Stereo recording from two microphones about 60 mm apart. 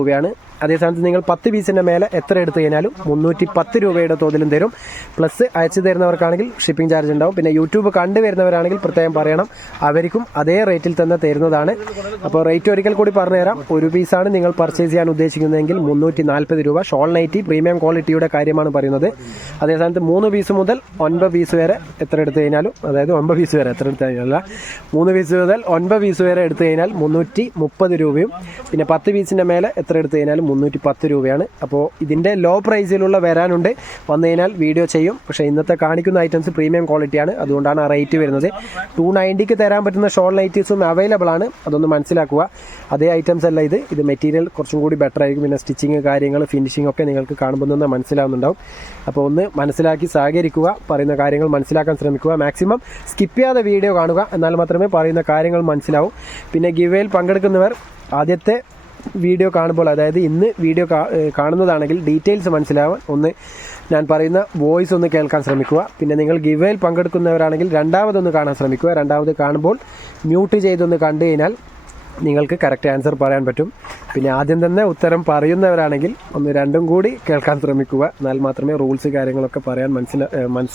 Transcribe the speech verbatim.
രൂപയാണ്. അതേസമയത്ത് നിങ്ങൾ പത്ത് പീസിൻ്റെ മേലെ എത്ര എടുത്തു കഴിഞ്ഞാലും മുന്നൂറ്റി പത്ത് രൂപയുടെ തോതിലും തരും. പ്ലസ് അയച്ചു തരുന്നവർക്കാണെങ്കിൽ ഷിപ്പിംഗ് ചാർജ് ഉണ്ടാവും. പിന്നെ യൂട്യൂബ് കണ്ടുവരുന്നവരാണെങ്കിൽ പ്രത്യേകം പറയണം, അവർക്കും അതേ റേറ്റിൽ തന്നെ തരുന്നതാണ്. അപ്പോൾ റേറ്റ് ഒരിക്കൽ കൂടി പറഞ്ഞുതരാം. ഒരു പീസാണ് നിങ്ങൾ പർച്ചേസ് ചെയ്യാൻ ഉദ്ദേശിക്കുന്നതെങ്കിൽ മുന്നൂറ്റി നാൽപ്പത് രൂപ. ഷോൾ നൈറ്റി പ്രീമിയം ക്വാളിറ്റിയുടെ കാര്യമാണ് പറയുന്നത്. അതേസമയത്ത് മൂന്ന് പീസ് മുതൽ ഒൻപത് പീസ് വരെ എത്ര എടുത്തു കഴിഞ്ഞാലും, അതായത് ഒൻപത് പീസ് വരെ എത്ര എടുത്തു കഴിഞ്ഞാൽ മൂന്ന് പീസ് മുതൽ ഒൻപത് പീസ് വരെ എടുത്തു കഴിഞ്ഞാൽ മുന്നൂറ്റി മുപ്പത് രൂപയും പിന്നെ പത്ത് പീസിൻ്റെ മേലെ എത്ര എടുത്തു കഴിഞ്ഞാലും മുന്നൂറ്റി പത്ത് രൂപയാണ്. അപ്പോൾ ഇതിൻ്റെ ലോ പ്രൈസിലുള്ള വരാനുണ്ട്, വന്നു കഴിഞ്ഞാൽ വീഡിയോ ചെയ്യും. പക്ഷേ ഇന്നത്തെ കാണിക്കുന്ന ഐറ്റംസ് പ്രീമിയം ക്വാളിറ്റിയാണ്, അതുകൊണ്ടാണ് ആ റേറ്റ് വരുന്നത്. ടു നയൻറ്റിക്ക് തരാൻ പറ്റുന്ന ഷോൾ നൈറ്റീസും അവൈലബിൾ ആണ്, അതൊന്ന് മനസ്സിലാക്കുക. അതേ ഐറ്റംസ് അല്ല ഇത്. ഇത് മെറ്റീരിയൽ കുറച്ചും കൂടി ബെറ്റർ ആയിരിക്കും. പിന്നെ സ്റ്റിച്ചിങ് കാര്യങ്ങൾ ഫിനിഷിംഗ് ഒക്കെ നിങ്ങൾക്ക് കാണുമ്പോൾ തന്നെ മനസ്സിലാവുന്നുണ്ടാവും. അപ്പോൾ ഒന്ന് മനസ്സിലാക്കി സഹകരിക്കുക, പറയുന്ന കാര്യങ്ങൾ മനസ്സിലാക്കാൻ ശ്രമിക്കുക. മാക്സിമം സ്കിപ്പ് ചെയ്യാതെ വീഡിയോ കാണുക, എന്നാൽ മാത്രമേ പറയുന്ന കാര്യങ്ങൾ മനസ്സിലാവും. പിന്നെ ഗിവേയിൽ പങ്കെടുക്കുന്നവർ ആദ്യത്തെ വീഡിയോ കാണുമ്പോൾ, അതായത് ഇന്ന് വീഡിയോ കാണുന്നതാണെങ്കിൽ ഡീറ്റെയിൽസ് മനസ്സിലാവാൻ ഒന്ന് ഞാൻ പറയുന്ന വോയിസ് ഒന്ന് കേൾക്കാൻ ശ്രമിക്കുക. പിന്നെ നിങ്ങൾ ഗിവേയിൽ പങ്കെടുക്കുന്നവരാണെങ്കിൽ രണ്ടാമതൊന്ന് കാണാൻ ശ്രമിക്കുക. രണ്ടാമത് കാണുമ്പോൾ മ്യൂട്ട് ചെയ്തൊന്ന് കണ്ടു കഴിഞ്ഞാൽ നിങ്ങൾക്ക് കറക്റ്റ് ആൻസർ പറയാൻ പറ്റും. പിന്നെ ആദ്യം തന്നെ ഉത്തരം പറയുന്നവരാണെങ്കിൽ ഒന്ന് രണ്ടും കൂടി കേൾക്കാൻ ശ്രമിക്കുക, എന്നാൽ മാത്രമേ റൂൾസ് കാര്യങ്ങളൊക്കെ പറയാൻ മനസ്സിലാ മനസ്സിലാവും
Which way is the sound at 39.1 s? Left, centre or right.
Left.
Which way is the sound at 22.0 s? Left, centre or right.
Centre.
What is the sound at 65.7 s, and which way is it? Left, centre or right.
Speech, left.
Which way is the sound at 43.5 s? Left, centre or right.
Left.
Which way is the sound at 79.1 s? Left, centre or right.
Centre.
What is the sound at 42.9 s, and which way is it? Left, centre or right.
Speech, left.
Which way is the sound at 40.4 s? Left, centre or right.
Left.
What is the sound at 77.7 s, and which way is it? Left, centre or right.
Speech, centre.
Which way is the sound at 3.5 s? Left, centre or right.
Left.